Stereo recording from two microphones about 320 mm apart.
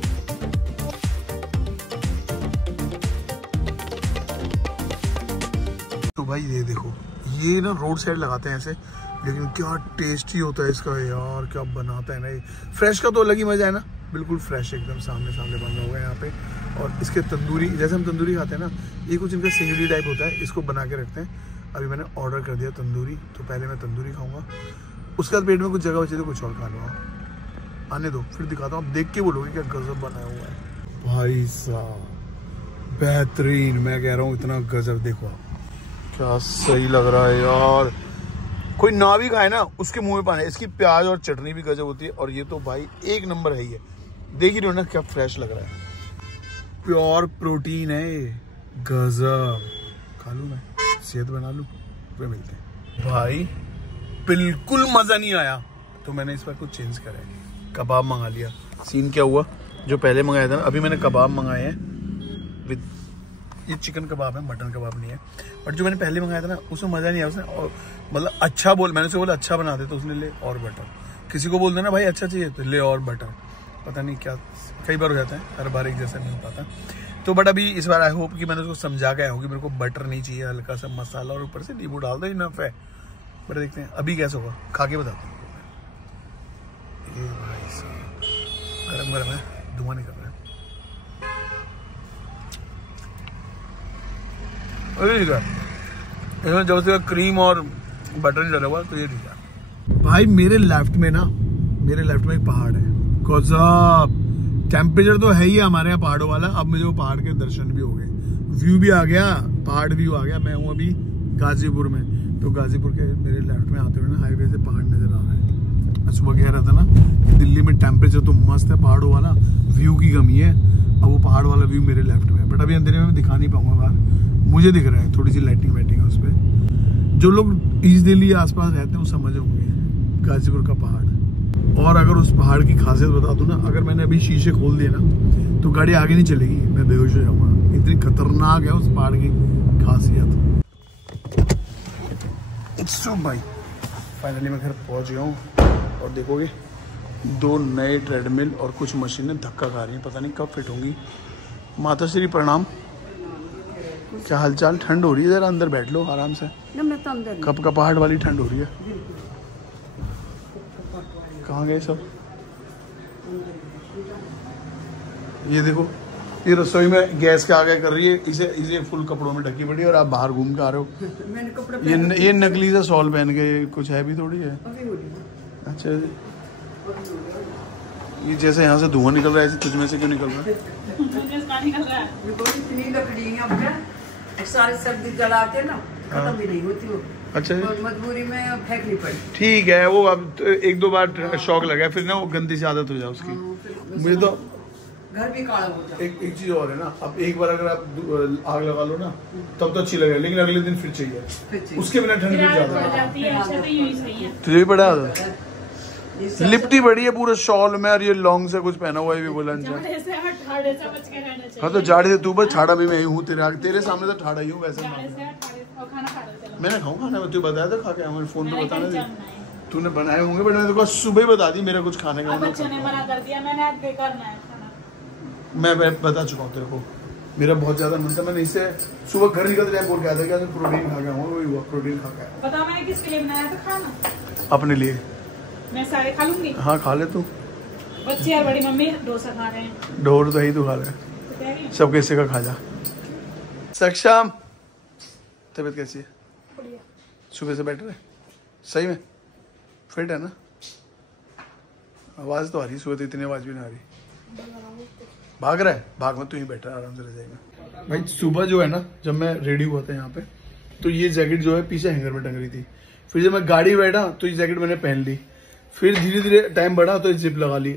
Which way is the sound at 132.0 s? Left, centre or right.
Centre.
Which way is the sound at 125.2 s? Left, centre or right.
Centre.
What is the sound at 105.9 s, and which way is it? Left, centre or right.
Speech, right.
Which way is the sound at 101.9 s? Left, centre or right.
Right.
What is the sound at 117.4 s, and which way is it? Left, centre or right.
Speech, centre.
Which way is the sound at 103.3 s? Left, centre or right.
Right.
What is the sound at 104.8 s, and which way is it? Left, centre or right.
Speech, centre.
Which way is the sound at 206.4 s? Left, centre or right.
Centre.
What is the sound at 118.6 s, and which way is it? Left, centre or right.
Speech, right.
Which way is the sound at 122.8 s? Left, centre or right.
Right.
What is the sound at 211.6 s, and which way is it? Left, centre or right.
A man's voice, centre.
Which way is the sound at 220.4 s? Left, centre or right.
Left.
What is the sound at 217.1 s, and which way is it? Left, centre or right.
A man's voice, centre.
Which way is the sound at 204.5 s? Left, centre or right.
Centre.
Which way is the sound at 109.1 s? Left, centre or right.
Centre.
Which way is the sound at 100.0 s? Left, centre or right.
Centre.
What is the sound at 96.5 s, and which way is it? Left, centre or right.
Speech, centre.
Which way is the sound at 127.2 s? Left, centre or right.
Centre.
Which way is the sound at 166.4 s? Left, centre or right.
Centre.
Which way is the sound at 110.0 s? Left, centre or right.
Right.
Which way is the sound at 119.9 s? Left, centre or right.
Centre.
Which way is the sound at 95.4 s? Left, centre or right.
Right.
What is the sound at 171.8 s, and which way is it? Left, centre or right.
A man's voice, centre.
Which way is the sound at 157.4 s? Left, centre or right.
Centre.